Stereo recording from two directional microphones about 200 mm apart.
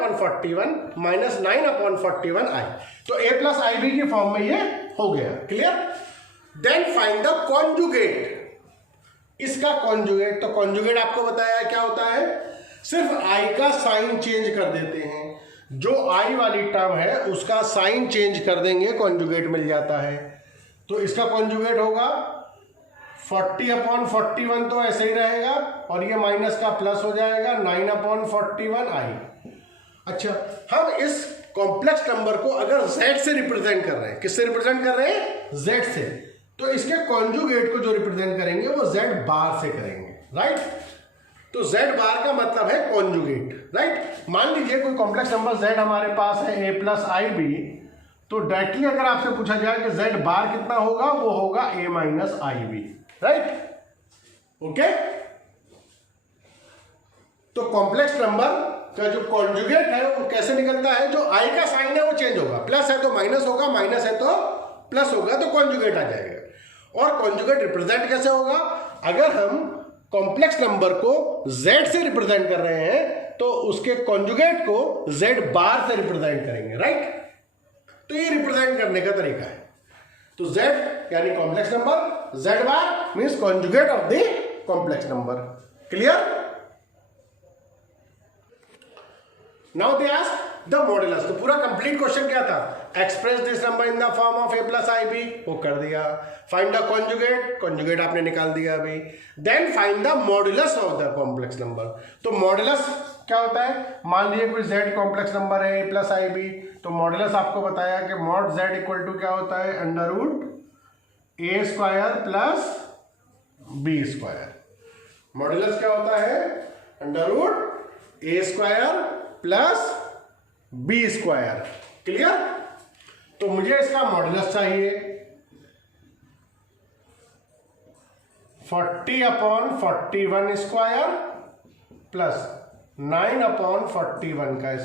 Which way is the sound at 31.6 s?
45° right (ahead or behind).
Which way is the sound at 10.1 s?
35° right (ahead or behind).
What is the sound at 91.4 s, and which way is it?
A man's voice, 50° right (ahead or behind).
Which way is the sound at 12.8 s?
45° right (ahead or behind).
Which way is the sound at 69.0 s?
35° right (ahead or behind).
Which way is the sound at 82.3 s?
20° right (ahead or behind).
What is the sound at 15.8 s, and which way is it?
A man's voice, 40° right (ahead or behind).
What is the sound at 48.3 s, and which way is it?
A man's voice, centre (ahead or behind).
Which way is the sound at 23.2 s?
30° right (ahead or behind).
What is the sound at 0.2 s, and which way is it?
Speech, 45° right (ahead or behind).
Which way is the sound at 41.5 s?
50° right (ahead or behind).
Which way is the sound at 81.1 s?
35° right (ahead or behind).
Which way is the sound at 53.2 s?
15° right (ahead or behind).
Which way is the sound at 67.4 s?
50° right (ahead or behind).